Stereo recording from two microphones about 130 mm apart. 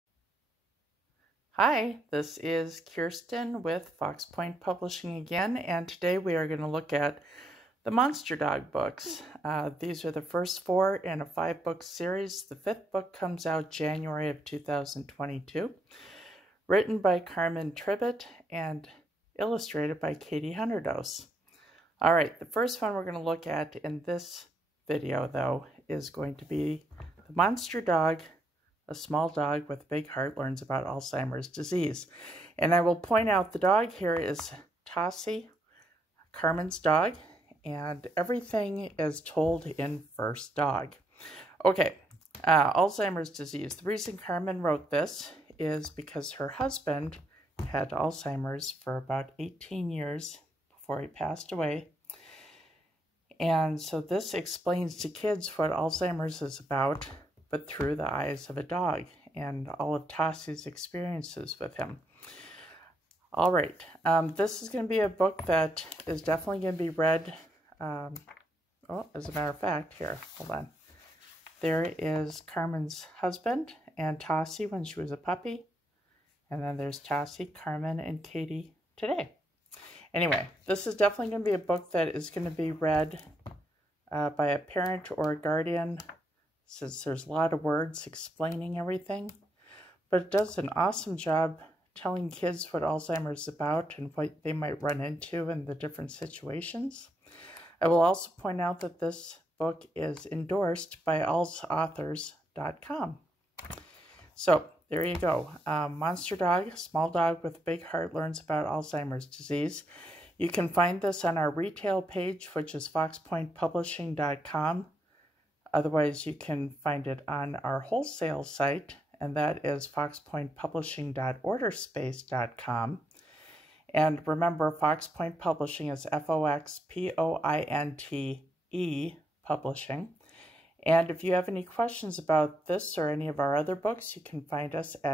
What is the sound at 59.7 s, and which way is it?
Speech, 5° left (ahead or behind).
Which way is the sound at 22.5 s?
Centre (ahead or behind).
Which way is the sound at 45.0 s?
5° left (ahead or behind).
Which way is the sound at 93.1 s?
20° left (ahead or behind).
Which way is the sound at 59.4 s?
20° left (ahead or behind).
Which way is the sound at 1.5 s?
Centre (ahead or behind).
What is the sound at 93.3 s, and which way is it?
Speech, 10° left (ahead or behind).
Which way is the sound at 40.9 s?
5° left (ahead or behind).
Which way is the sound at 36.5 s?
5° left (ahead or behind).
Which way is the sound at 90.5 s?
10° left (ahead or behind).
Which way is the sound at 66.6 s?
20° left (ahead or behind).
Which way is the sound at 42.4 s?
5° left (ahead or behind).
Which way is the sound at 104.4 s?
10° left (ahead or behind).